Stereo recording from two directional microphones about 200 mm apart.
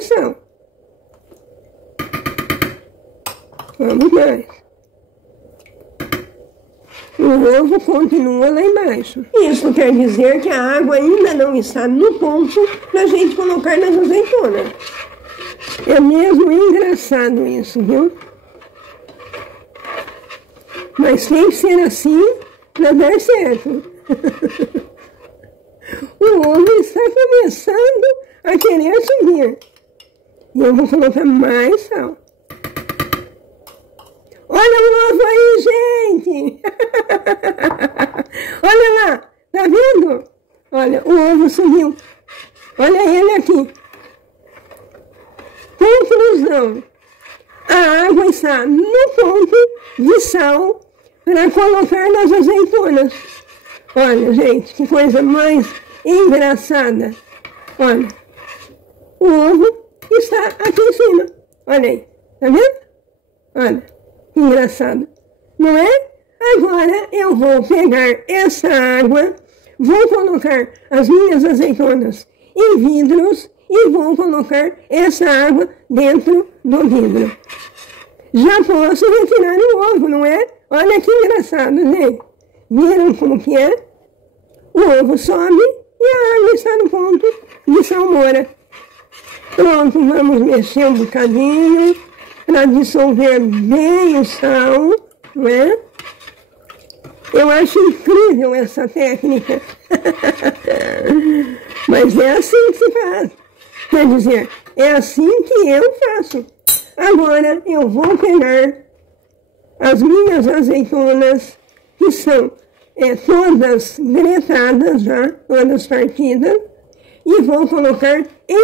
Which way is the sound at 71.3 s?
55° right (ahead or behind).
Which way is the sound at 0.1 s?
55° right (ahead or behind).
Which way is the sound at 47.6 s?
50° right (ahead or behind).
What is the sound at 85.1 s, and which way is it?
A woman's voice, 50° right (ahead or behind).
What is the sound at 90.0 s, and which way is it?
A woman's voice, 45° right (ahead or behind).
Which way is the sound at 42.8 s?
50° right (ahead or behind).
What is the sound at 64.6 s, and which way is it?
Speech, 50° right (ahead or behind).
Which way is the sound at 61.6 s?
50° right (ahead or behind).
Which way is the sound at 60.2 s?
45° right (ahead or behind).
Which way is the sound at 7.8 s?
50° right (ahead or behind).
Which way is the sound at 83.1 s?
45° right (ahead or behind).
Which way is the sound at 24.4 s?
45° right (ahead or behind).